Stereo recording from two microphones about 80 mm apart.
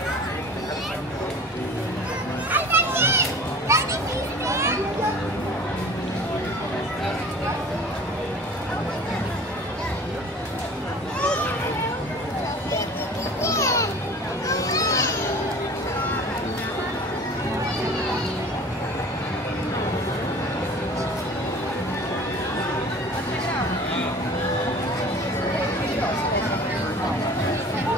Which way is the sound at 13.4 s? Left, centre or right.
Left.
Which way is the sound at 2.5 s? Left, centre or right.
Right.